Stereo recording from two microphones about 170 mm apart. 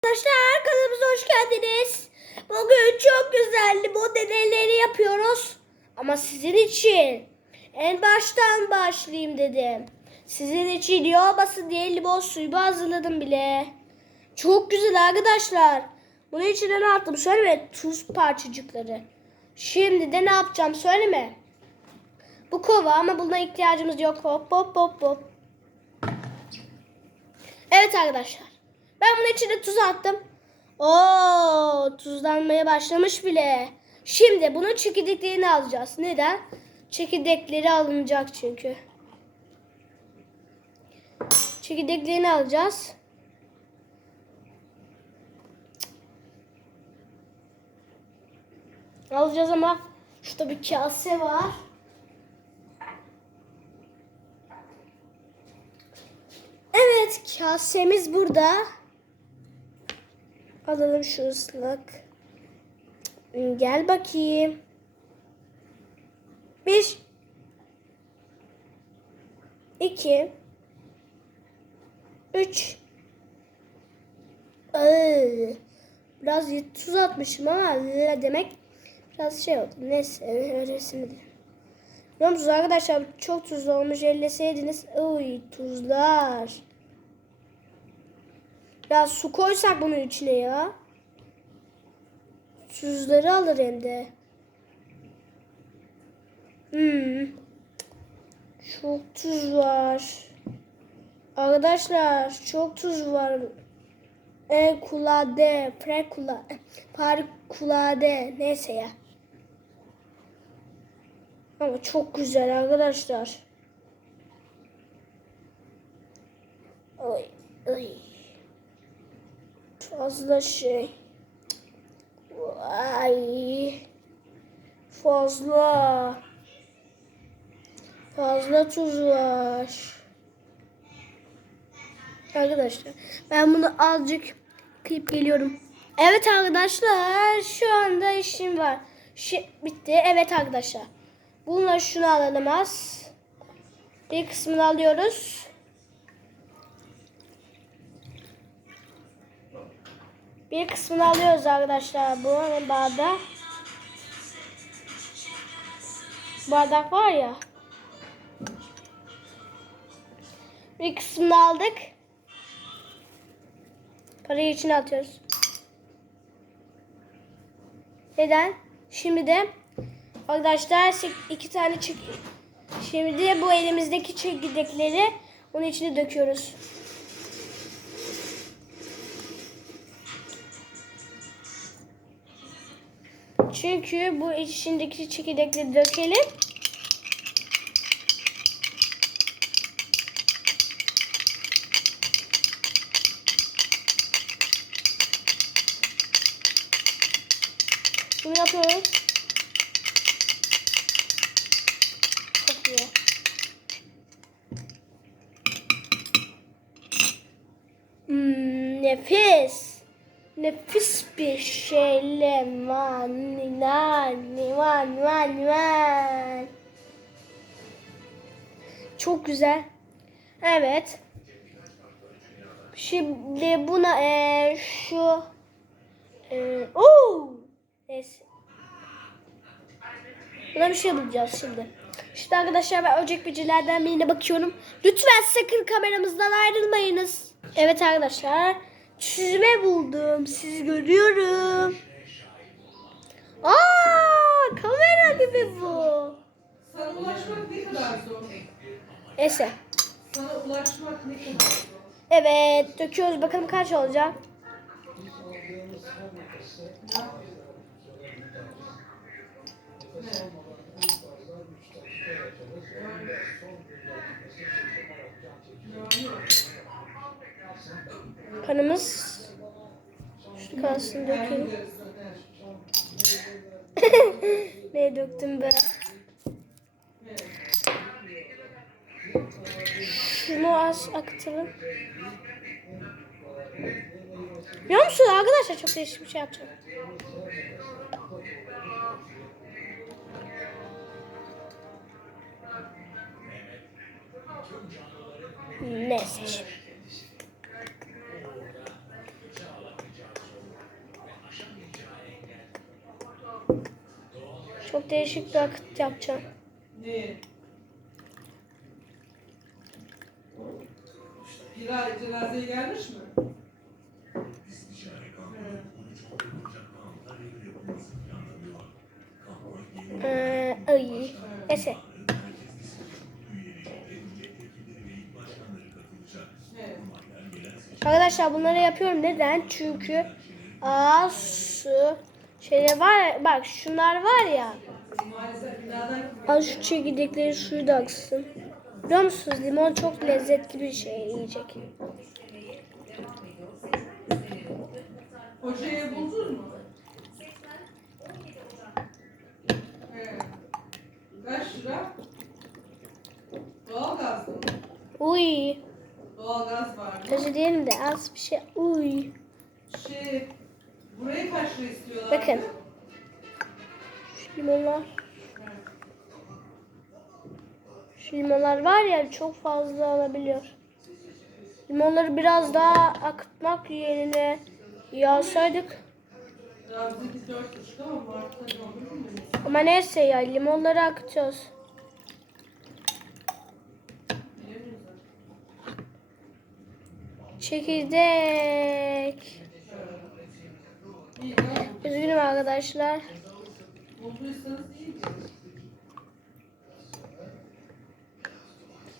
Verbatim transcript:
Arkadaşlar kanalımıza hoş geldiniz. Bugün çok güzel modelleri yapıyoruz. Ama sizin için en baştan başlayayım dedim. Sizin için yağması diye limon suyu hazırladım bile. Çok güzel arkadaşlar. Bunun içine ne yaptım söyleme, tuz parçacıkları. Şimdi de ne yapacağım söyleme. Bu kova ama buna ihtiyacımız yok. Hop hop hop hop. Evet arkadaşlar. Ben bunun içine tuz attım. Oo, tuzlanmaya başlamış bile. Şimdi bunun çekirdeklerini alacağız. Neden? Çekirdekleri alınacak çünkü. Çekirdeklerini alacağız. Alacağız ama şurada bir kase var. Evet, kasemiz burada. Alalım şu ıslak. Gel bakayım. Bir. İki. Üç. Ee, biraz tuz atmışım ama demek biraz şey oldu. Neyse öylesine de. Biliyor musunuz arkadaşlar, çok tuzlu olmuş, elleseydiniz. Uy, tuzlar. Biraz su koysak bunun içine ya. Tuzları alır hem de. Hmm. Çok tuz var. Arkadaşlar çok tuz var. Enkulade, prekulade, parikulade, neyse ya. Ama çok güzel arkadaşlar. Ay, ay. Fazla şey. Ay. Fazla. Fazla tuz var. Arkadaşlar ben bunu azıcık kıyıp geliyorum. Evet arkadaşlar, şu anda işim var. Şey, bitti. Evet arkadaşlar. Bununla şunu alalım az. Bir kısmını alıyoruz. Bir kısmını alıyoruz arkadaşlar. Bu bardak. Bardak var ya. Bir kısmını aldık. Parayı içine atıyoruz. Neden? Şimdi de arkadaşlar iki tane çek. Şimdi de bu elimizdeki çekirdekleri onun içine döküyoruz. Çünkü bu içindeki çekirdekleri dökelim. Bunu yapıyoruz. Çok iyi. Hmm, nefis. Nefis bir şeyle van van van van van. Çok güzel. Evet. Şimdi buna e, şu e, ooo. Neyse. Buna bir şey bulacağız şimdi. İşte arkadaşlar ben ocakbecilerden birine bakıyorum. Lütfen sakın kameramızdan ayrılmayınız. Evet arkadaşlar. Çizme buldum. Sizi görüyorum. Aa, kamera gibi bu. Sana ulaşmak ne kadar zor? Neyse. Sana ulaşmak ne kadar zor? Evet, döküyoruz. Bakalım kaç olacak. Kanımız şu kalsın, dökeyim. Ne döktüm be? Şunu az akıtalım. Biliyor musunuz arkadaşlar, çok değişik bir şey yapacağım. Neyse. Çok değişik bir akıt yapacağım. Ne? Hira cenazeye gelmiş mi? Ee, ay. Neyse. Arkadaşlar bunları yapıyorum. Neden? Çünkü az su şeyler var. Bak şunlar var ya. Az şu çekirdekleri suyu da aksın. Biliyor musunuz? Limon çok lezzetli bir şey yiyecek. Hocayı buldun mu? Evet. Kaç lira? Doğalgaz mı? Uy. Doğalgaz var mı? Özür dilerim de az bir şey. Uy. Şey, burayı kaç lira istiyorlar? Bakın. Şu limonlar. Şu limonlar var ya, çok fazla alabiliyor. Limonları biraz daha akıtmak yerine yağsaydık. Ama neyse ya, limonları akıtıyoruz. Çekirdek. Üzgünüm arkadaşlar.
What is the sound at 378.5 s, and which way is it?
Speech, centre (ahead or behind).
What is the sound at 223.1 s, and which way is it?
A woman's voice, centre (ahead or behind).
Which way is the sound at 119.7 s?
10° left (ahead or behind).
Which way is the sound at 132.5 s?
20° left (ahead or behind).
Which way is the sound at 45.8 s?
Centre (ahead or behind).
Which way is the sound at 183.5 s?
5° left (ahead or behind).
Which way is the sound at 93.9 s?
15° left (ahead or behind).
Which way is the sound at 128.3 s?
10° left (ahead or behind).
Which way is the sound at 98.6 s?
15° left (ahead or behind).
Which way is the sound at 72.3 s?
15° left (ahead or behind).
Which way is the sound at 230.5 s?
5° left (ahead or behind).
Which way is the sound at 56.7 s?
15° left (ahead or behind).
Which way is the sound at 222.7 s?
5° left (ahead or behind).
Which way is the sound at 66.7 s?
10° left (ahead or behind).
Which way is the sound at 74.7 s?
15° left (ahead or behind).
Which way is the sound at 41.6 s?
5° left (ahead or behind).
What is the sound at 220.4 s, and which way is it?
A woman's voice, 10° left (ahead or behind).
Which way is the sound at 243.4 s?
Centre (ahead or behind).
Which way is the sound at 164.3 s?
5° left (ahead or behind).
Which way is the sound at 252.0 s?
Centre (ahead or behind).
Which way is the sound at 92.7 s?
15° left (ahead or behind).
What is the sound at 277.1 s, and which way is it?
Cutlery, centre (ahead or behind).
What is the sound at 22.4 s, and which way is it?
A woman's voice, 5° left (ahead or behind).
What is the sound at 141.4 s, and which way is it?
A woman's voice, 5° left (ahead or behind).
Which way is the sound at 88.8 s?
15° left (ahead or behind).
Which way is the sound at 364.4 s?
Centre (ahead or behind).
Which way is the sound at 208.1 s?
5° left (ahead or behind).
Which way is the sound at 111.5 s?
10° left (ahead or behind).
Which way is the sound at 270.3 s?
Centre (ahead or behind).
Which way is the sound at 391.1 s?
10° right (ahead or behind).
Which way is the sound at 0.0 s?
5° left (ahead or behind).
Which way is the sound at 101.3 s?
15° left (ahead or behind).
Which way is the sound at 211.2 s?
5° left (ahead or behind).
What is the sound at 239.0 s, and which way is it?
Female singing, 5° left (ahead or behind).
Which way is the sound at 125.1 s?
10° left (ahead or behind).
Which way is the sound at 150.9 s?
5° left (ahead or behind).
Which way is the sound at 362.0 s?
Centre (ahead or behind).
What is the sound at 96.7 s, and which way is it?
Speech, 15° left (ahead or behind).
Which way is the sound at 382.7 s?
10° right (ahead or behind).